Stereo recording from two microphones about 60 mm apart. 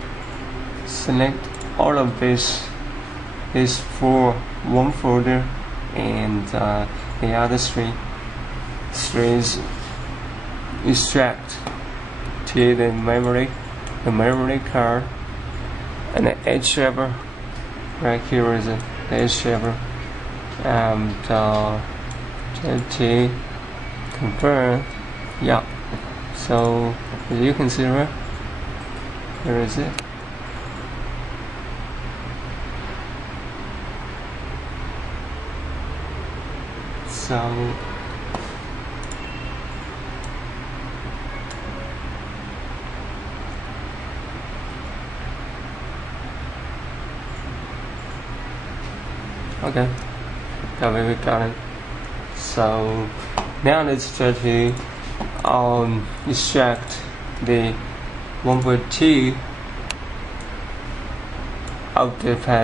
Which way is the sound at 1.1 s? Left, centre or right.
Right.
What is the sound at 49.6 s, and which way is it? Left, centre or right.
Speech, centre.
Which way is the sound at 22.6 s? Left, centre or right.
Right.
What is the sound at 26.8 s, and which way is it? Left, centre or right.
Speech, centre.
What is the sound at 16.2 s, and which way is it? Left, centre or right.
Speech, right.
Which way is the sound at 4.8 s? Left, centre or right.
Centre.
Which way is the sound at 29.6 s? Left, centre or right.
Right.